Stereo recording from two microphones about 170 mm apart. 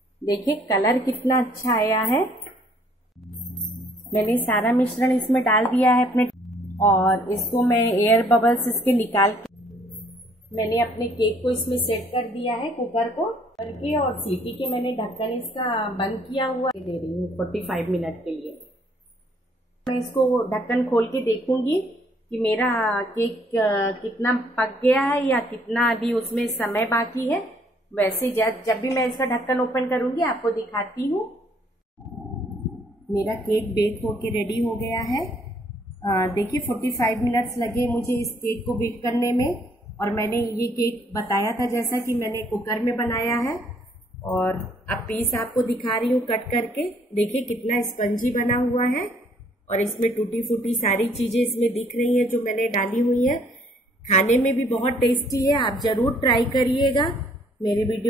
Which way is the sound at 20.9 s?
15° left (ahead or behind).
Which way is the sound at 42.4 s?
15° left (ahead or behind).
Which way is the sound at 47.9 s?
50° left (ahead or behind).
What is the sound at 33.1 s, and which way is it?
A woman's voice, 20° left (ahead or behind).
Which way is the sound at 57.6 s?
25° left (ahead or behind).